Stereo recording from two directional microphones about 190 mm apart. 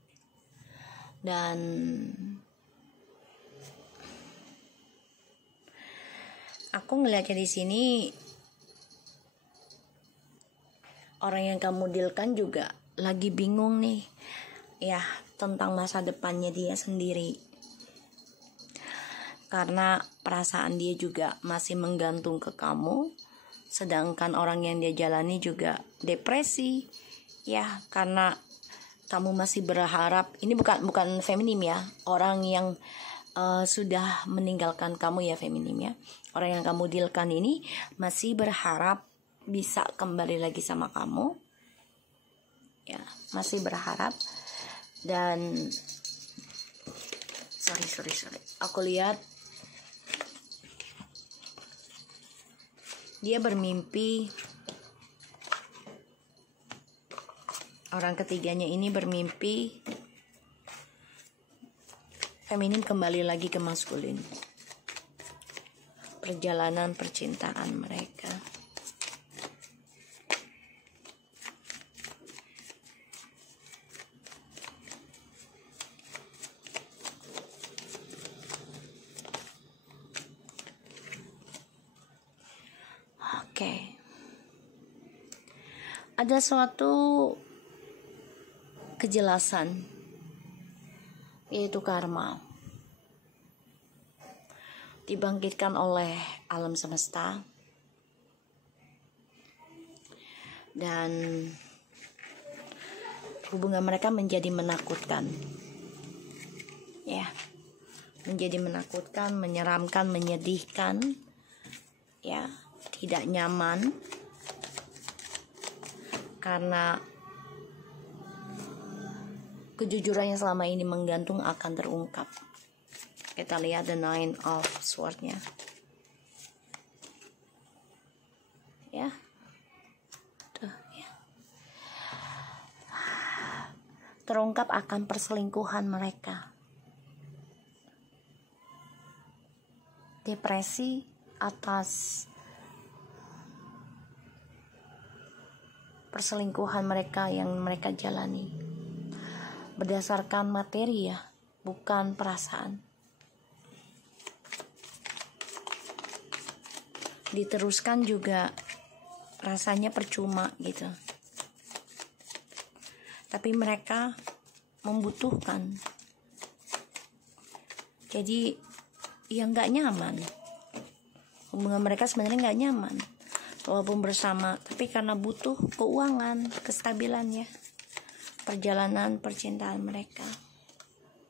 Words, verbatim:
Dan aku ngeliatnya di sini orang yang kamu dealkan juga lagi bingung nih ya tentang masa depannya dia sendiri, karena perasaan dia juga masih menggantung ke kamu, sedangkan orang yang dia jalani juga depresi ya, karena kamu masih berharap, ini bukan bukan feminim ya, orang yang uh, sudah meninggalkan kamu ya feminim ya, orang yang kamu dealkan ini masih berharap bisa kembali lagi sama kamu ya, masih berharap. Dan sorry sorry sorry aku lihat dia bermimpi, orang ketiganya ini bermimpi feminim kembali lagi ke maskulin, perjalanan percintaan mereka. Oke, ada suatu kejelasan, yaitu karma dibangkitkan oleh alam semesta, dan hubungan mereka menjadi menakutkan ya, menjadi menakutkan, menyeramkan, menyedihkan ya, tidak nyaman, karena kejujuran yang selama ini menggantung akan terungkap. Kita lihat the nine of sword-nya ya. Tuh, ya. Terungkap akan perselingkuhan mereka, depresi atas perselingkuhan mereka yang mereka jalani berdasarkan materi ya, bukan perasaan. Diteruskan juga rasanya percuma gitu, tapi mereka membutuhkan, jadi ya nggak nyaman, hubungan mereka sebenarnya nggak nyaman walaupun bersama, tapi karena butuh keuangan, kestabilan ya, perjalanan percintaan mereka.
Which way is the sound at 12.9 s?
55° left (ahead or behind).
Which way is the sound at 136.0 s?
15° left (ahead or behind).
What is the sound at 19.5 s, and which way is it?
A woman's voice, 60° left (ahead or behind).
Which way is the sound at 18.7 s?
60° left (ahead or behind).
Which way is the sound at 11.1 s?
40° left (ahead or behind).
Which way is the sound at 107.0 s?
35° left (ahead or behind).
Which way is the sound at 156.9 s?
15° left (ahead or behind).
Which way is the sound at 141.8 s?
35° left (ahead or behind).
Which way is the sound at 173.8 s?
45° left (ahead or behind).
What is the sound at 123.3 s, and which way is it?
Speech, 45° left (ahead or behind).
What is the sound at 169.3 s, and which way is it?
Speech, 40° left (ahead or behind).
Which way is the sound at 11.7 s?
15° left (ahead or behind).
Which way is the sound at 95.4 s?
30° left (ahead or behind).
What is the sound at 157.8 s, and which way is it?
Speech, 50° left (ahead or behind).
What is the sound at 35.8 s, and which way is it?
A woman's voice, 35° left (ahead or behind).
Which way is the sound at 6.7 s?
50° left (ahead or behind).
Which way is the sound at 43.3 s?
15° left (ahead or behind).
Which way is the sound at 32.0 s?
35° left (ahead or behind).